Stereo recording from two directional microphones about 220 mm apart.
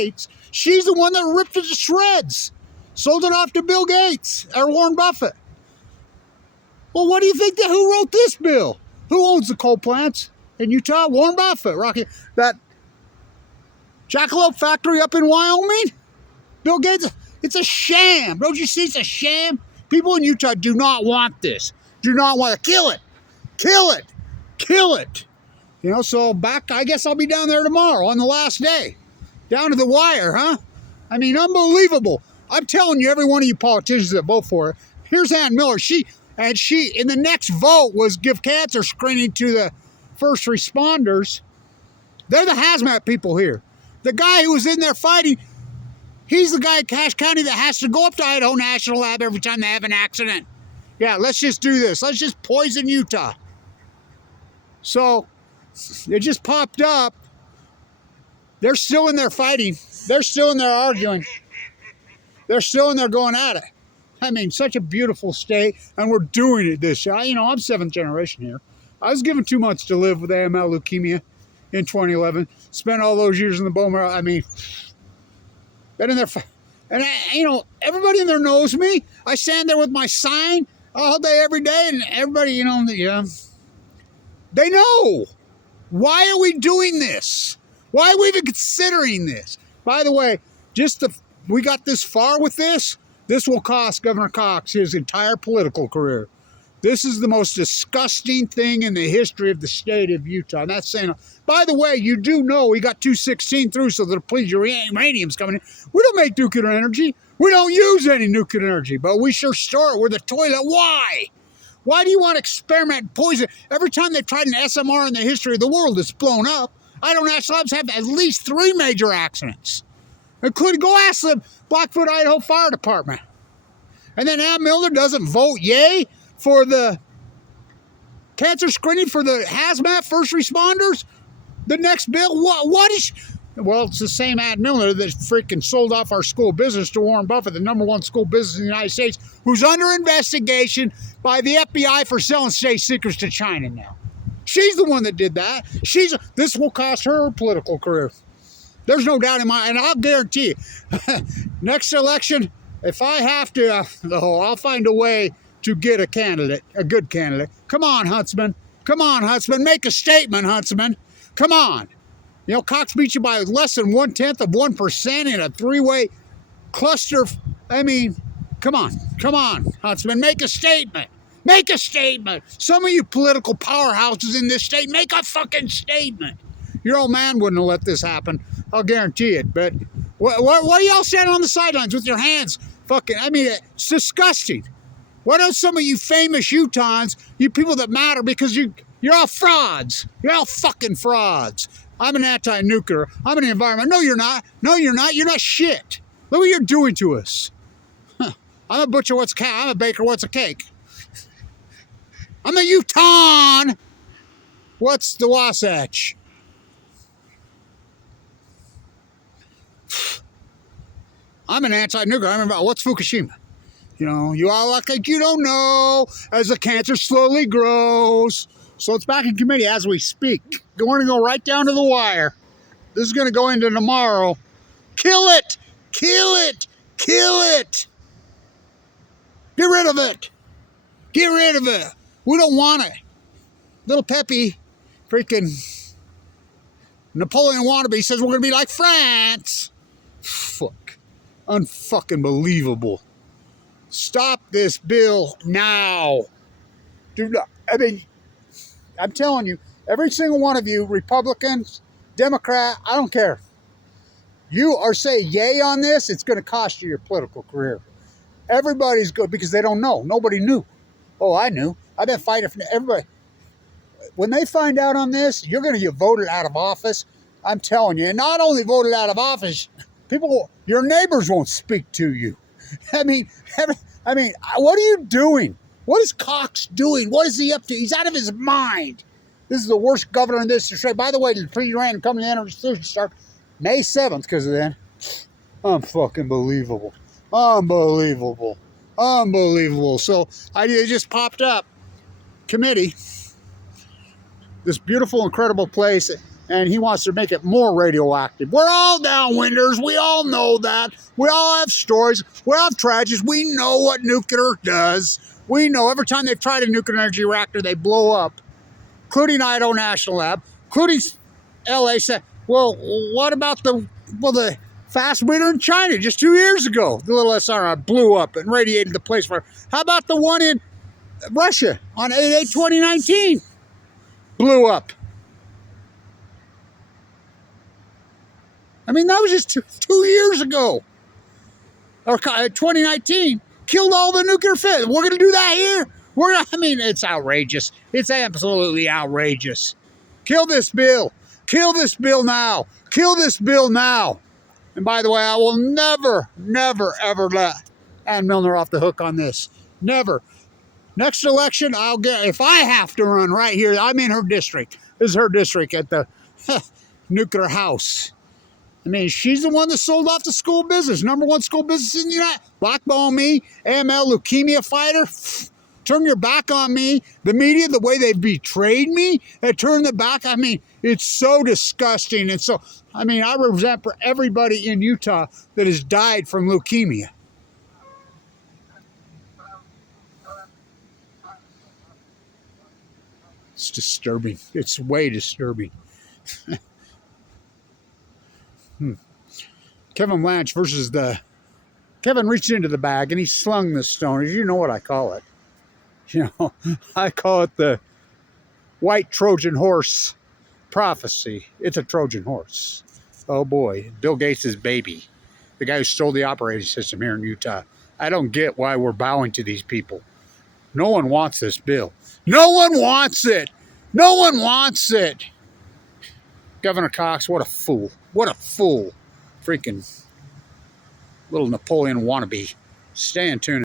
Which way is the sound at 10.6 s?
35° left (ahead or behind).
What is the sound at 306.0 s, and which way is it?
Speech, 10° left (ahead or behind).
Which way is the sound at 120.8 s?
60° left (ahead or behind).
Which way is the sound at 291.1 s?
35° left (ahead or behind).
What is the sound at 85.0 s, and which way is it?
A woman's voice, 55° left (ahead or behind).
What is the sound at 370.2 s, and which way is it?
Speech, 45° left (ahead or behind).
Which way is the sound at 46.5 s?
40° left (ahead or behind).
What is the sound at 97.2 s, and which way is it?
Speech, 50° left (ahead or behind).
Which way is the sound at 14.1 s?
35° left (ahead or behind).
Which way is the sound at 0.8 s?
40° left (ahead or behind).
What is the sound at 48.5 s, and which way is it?
Speech, 40° left (ahead or behind).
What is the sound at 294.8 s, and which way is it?
A man's voice, 30° left (ahead or behind).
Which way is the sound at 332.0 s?
10° left (ahead or behind).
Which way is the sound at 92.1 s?
50° left (ahead or behind).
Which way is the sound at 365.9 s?
40° left (ahead or behind).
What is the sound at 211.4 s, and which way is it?
A man's voice, 50° left (ahead or behind).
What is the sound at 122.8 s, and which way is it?
Speech, 40° left (ahead or behind).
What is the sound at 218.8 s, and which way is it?
Speech, 30° left (ahead or behind).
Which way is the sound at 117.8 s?
60° left (ahead or behind).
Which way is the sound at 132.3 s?
55° left (ahead or behind).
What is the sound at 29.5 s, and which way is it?
A man's voice, 60° left (ahead or behind).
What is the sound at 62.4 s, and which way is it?
Speech, 30° left (ahead or behind).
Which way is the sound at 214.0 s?
40° left (ahead or behind).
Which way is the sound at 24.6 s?
35° left (ahead or behind).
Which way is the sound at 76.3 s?
45° left (ahead or behind).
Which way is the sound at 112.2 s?
60° left (ahead or behind).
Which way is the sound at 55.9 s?
40° left (ahead or behind).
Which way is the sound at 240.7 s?
45° left (ahead or behind).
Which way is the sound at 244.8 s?
60° left (ahead or behind).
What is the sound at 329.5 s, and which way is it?
Speech, 10° left (ahead or behind).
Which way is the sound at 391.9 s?
20° left (ahead or behind).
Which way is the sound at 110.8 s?
40° left (ahead or behind).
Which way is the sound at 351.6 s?
45° left (ahead or behind).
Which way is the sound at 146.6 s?
50° left (ahead or behind).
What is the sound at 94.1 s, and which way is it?
Speech, 40° left (ahead or behind).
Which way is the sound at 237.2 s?
50° left (ahead or behind).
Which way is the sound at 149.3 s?
50° left (ahead or behind).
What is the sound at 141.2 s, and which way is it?
Speech, 55° left (ahead or behind).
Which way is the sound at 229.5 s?
10° left (ahead or behind).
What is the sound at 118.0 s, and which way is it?
Speech, 45° left (ahead or behind).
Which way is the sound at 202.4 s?
45° left (ahead or behind).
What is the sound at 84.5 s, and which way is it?
Speech, 40° left (ahead or behind).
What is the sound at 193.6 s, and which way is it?
Speech, 55° left (ahead or behind).